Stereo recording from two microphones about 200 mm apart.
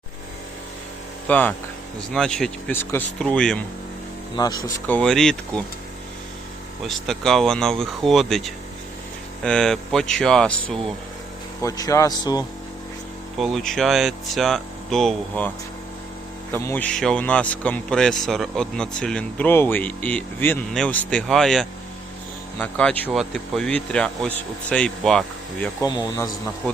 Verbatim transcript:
Так, значить, піскоструємо нашу сковорідку. Ось така вона виходить. Е, по часу. По часу получається довго. Тому що у нас компресор одноциліндровий і він не встигає накачувати повітря ось у цей бак, в якому у нас знаходиться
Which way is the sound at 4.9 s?
5° left (ahead or behind).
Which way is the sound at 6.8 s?
Centre (ahead or behind).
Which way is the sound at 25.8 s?
20° left (ahead or behind).